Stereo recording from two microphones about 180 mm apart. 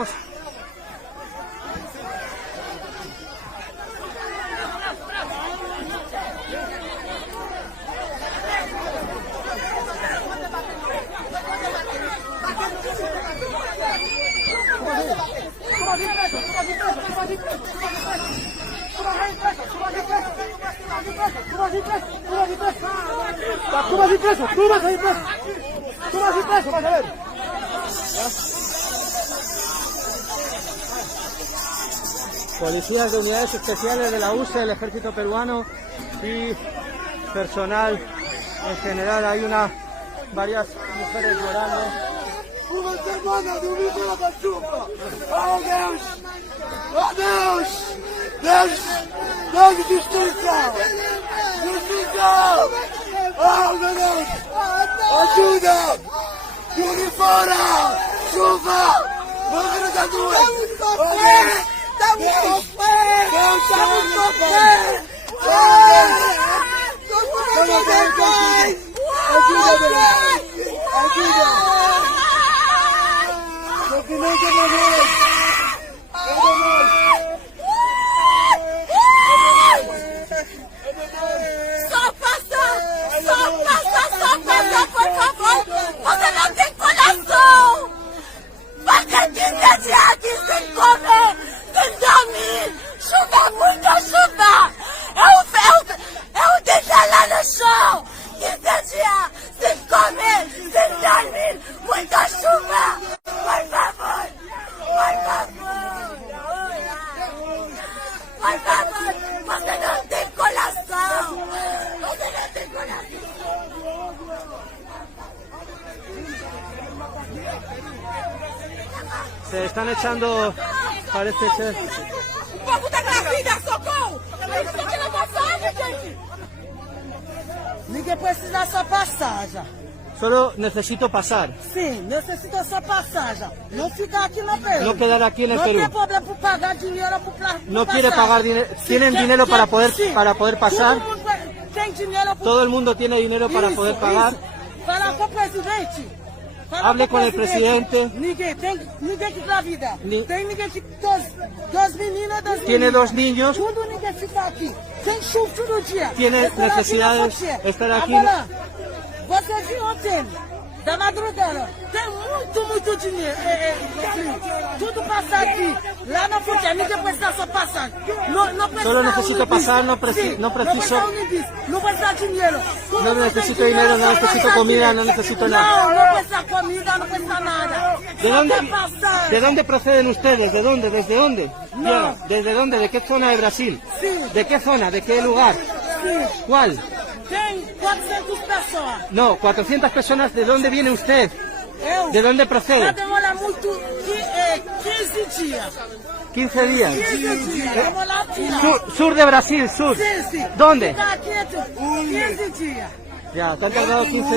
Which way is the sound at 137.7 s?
30° right (ahead or behind).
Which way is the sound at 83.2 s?
Centre (ahead or behind).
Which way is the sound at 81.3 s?
60° right (ahead or behind).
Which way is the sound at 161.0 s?
10° right (ahead or behind).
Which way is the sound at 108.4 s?
Centre (ahead or behind).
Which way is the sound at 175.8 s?
15° left (ahead or behind).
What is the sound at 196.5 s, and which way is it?
Speech, 25° right (ahead or behind).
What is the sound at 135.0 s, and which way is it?
Speech, 35° right (ahead or behind).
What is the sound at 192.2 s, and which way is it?
Speech, 60° right (ahead or behind).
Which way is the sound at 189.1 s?
65° right (ahead or behind).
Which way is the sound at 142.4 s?
35° right (ahead or behind).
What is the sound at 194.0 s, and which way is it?
Speech, centre (ahead or behind).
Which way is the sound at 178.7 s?
15° right (ahead or behind).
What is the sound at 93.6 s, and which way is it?
Music, 10° right (ahead or behind).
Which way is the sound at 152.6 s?
20° right (ahead or behind).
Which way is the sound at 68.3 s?
40° right (ahead or behind).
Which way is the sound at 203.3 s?
25° right (ahead or behind).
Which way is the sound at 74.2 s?
15° left (ahead or behind).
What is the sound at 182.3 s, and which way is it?
A man's voice, 50° right (ahead or behind).